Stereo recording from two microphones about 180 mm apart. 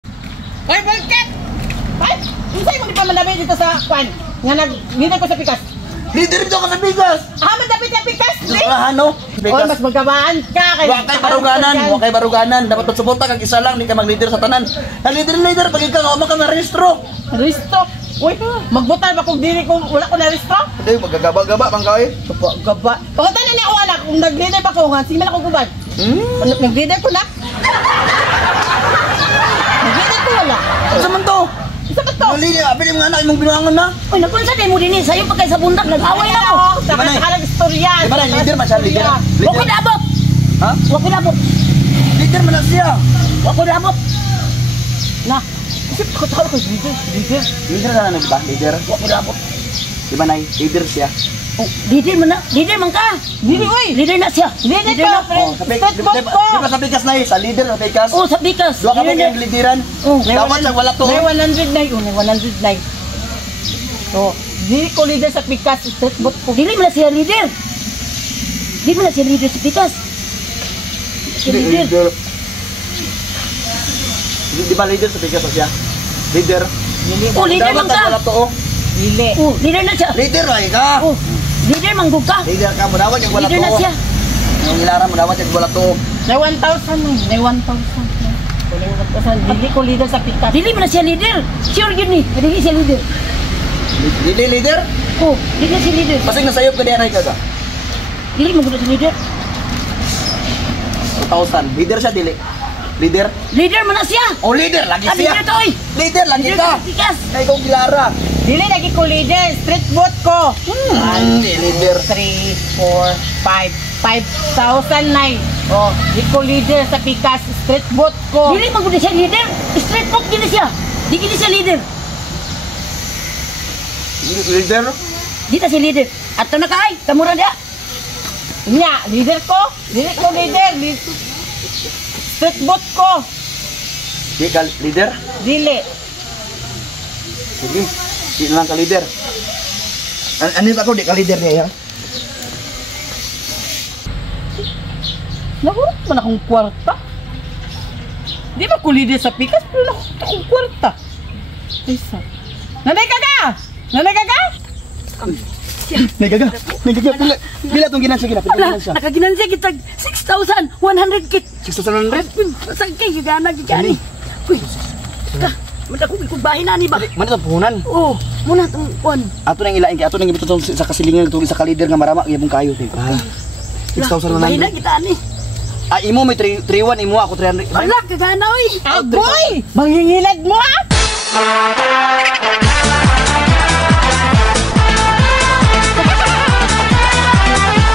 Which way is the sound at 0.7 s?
65° right (ahead or behind).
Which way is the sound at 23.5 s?
20° right (ahead or behind).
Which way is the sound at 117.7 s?
15° right (ahead or behind).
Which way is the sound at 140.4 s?
15° left (ahead or behind).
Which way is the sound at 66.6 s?
Centre (ahead or behind).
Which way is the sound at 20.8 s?
10° left (ahead or behind).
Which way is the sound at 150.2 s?
5° right (ahead or behind).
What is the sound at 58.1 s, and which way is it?
Speech, 5° right (ahead or behind).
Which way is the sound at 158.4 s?
10° left (ahead or behind).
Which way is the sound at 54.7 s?
15° right (ahead or behind).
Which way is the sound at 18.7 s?
5° right (ahead or behind).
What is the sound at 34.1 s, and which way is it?
Speech, 15° right (ahead or behind).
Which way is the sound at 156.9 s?
15° right (ahead or behind).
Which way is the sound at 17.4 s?
20° right (ahead or behind).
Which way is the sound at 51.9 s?
5° right (ahead or behind).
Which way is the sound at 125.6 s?
5° right (ahead or behind).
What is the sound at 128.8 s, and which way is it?
Speech, 15° right (ahead or behind).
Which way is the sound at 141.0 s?
35° left (ahead or behind).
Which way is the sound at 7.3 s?
20° right (ahead or behind).